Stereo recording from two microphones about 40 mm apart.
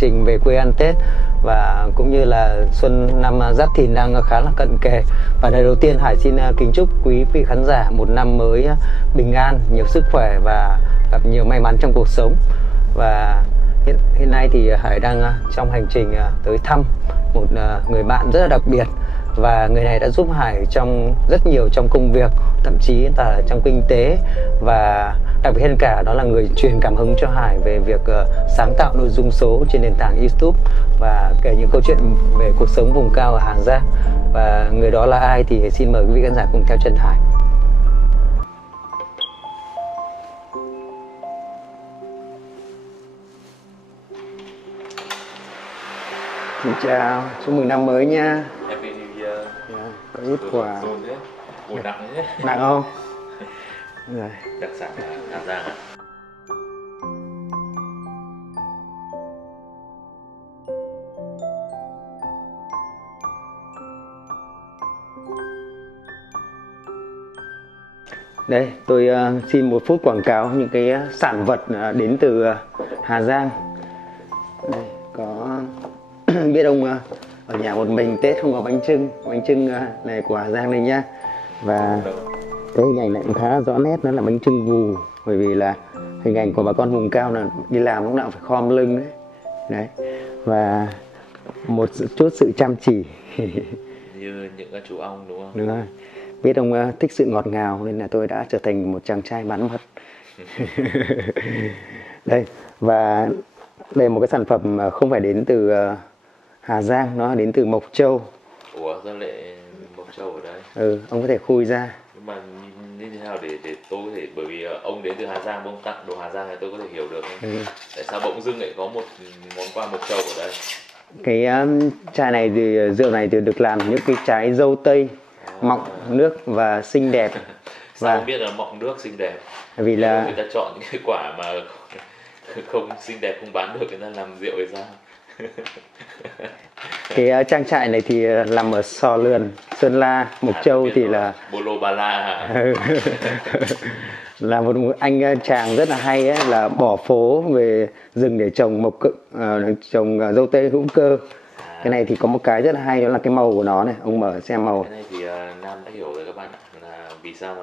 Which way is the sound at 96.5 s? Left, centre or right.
Centre.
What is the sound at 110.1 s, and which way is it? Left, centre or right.
Speech, centre.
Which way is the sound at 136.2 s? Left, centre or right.
Centre.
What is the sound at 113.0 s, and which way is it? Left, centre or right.
Speech, left.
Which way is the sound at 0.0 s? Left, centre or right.
Centre.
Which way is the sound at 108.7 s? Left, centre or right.
Centre.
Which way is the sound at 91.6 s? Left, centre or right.
Centre.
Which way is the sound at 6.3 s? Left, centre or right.
Left.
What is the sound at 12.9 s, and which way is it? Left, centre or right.
Speech, left.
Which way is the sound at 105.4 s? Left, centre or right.
Centre.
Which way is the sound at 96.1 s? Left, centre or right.
Centre.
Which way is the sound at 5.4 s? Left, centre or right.
Centre.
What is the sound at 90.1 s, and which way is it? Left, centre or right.
Music, centre.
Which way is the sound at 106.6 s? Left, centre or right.
Centre.